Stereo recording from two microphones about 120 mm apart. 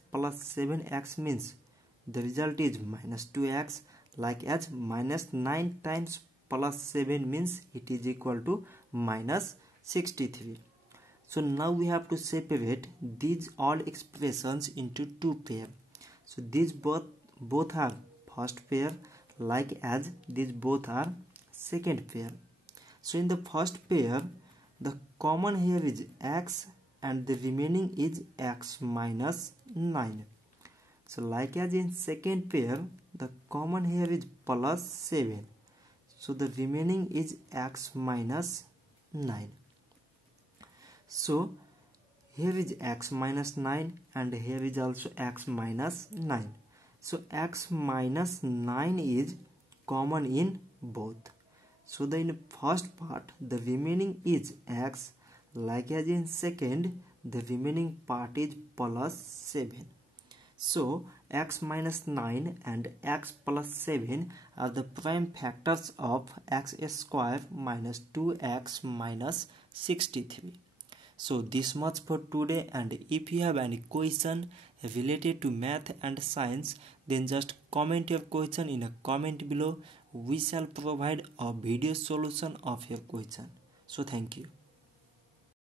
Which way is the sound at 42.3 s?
25° right (ahead or behind).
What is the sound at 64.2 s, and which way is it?
Speech, 30° right (ahead or behind).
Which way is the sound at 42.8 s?
25° right (ahead or behind).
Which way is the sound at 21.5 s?
20° right (ahead or behind).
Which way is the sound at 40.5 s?
30° right (ahead or behind).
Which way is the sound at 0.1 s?
20° right (ahead or behind).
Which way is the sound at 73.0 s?
50° right (ahead or behind).